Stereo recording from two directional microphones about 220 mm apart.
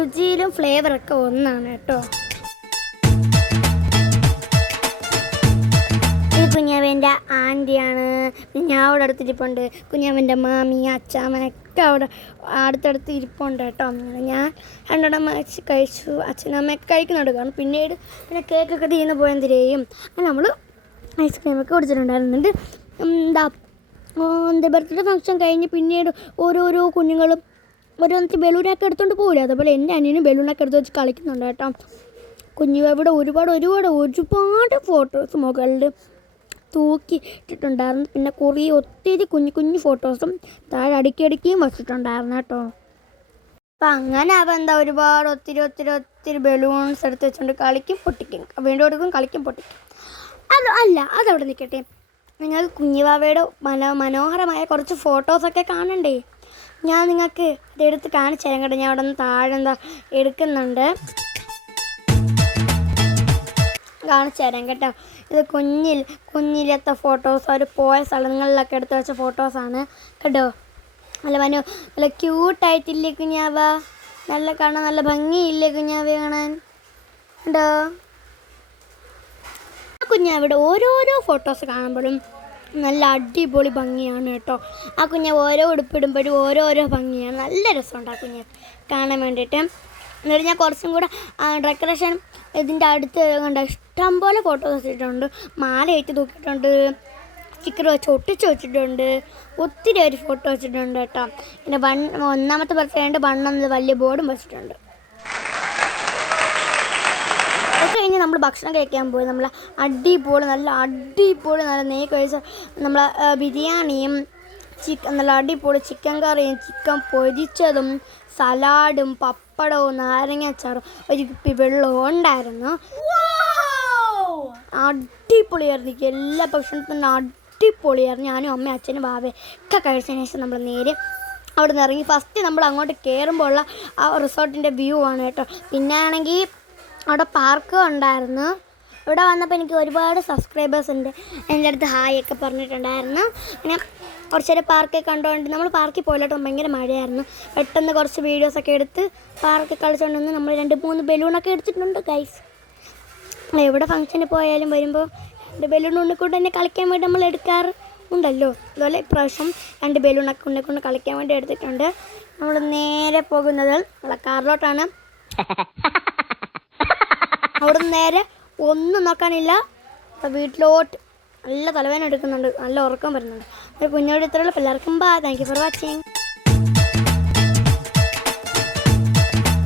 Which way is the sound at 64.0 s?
25° left (ahead or behind).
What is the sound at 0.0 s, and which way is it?
Speech, 20° left (ahead or behind).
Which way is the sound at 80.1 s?
25° left (ahead or behind).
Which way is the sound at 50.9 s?
35° left (ahead or behind).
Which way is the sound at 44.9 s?
35° left (ahead or behind).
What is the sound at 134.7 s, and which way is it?
A woman's voice, 25° left (ahead or behind).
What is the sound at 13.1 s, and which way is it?
Speech, 20° left (ahead or behind).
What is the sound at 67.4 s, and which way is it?
Speech, 30° left (ahead or behind).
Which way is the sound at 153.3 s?
30° left (ahead or behind).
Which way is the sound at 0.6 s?
35° left (ahead or behind).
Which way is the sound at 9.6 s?
35° left (ahead or behind).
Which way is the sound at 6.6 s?
25° left (ahead or behind).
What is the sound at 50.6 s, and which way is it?
A child's voice, 15° left (ahead or behind).